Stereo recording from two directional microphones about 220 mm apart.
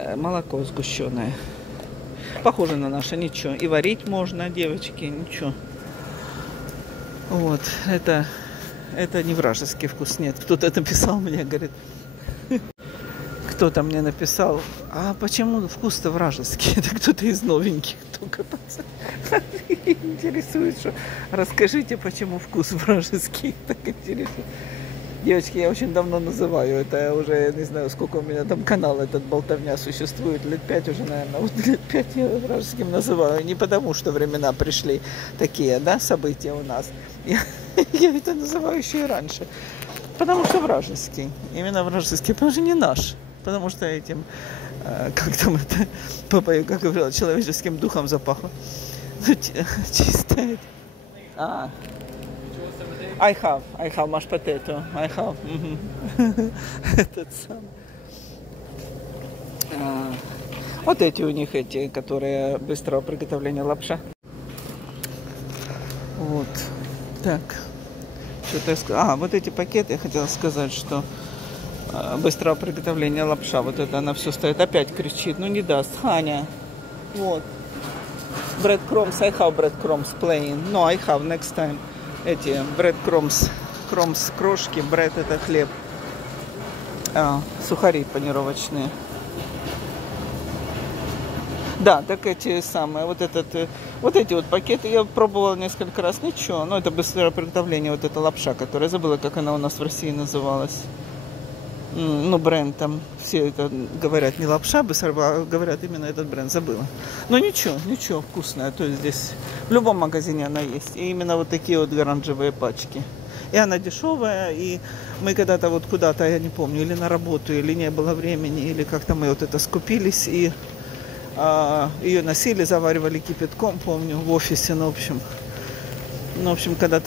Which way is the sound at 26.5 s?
15° left (ahead or behind).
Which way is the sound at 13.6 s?
40° left (ahead or behind).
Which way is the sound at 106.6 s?
30° left (ahead or behind).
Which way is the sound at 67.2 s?
20° left (ahead or behind).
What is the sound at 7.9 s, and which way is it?
Speech, 35° left (ahead or behind).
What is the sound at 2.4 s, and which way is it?
Speech, centre (ahead or behind).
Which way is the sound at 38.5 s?
25° left (ahead or behind).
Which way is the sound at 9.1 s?
30° left (ahead or behind).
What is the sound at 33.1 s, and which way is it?
Speech, 25° left (ahead or behind).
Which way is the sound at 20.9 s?
25° left (ahead or behind).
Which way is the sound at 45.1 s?
35° left (ahead or behind).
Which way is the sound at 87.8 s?
15° left (ahead or behind).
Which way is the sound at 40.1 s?
5° left (ahead or behind).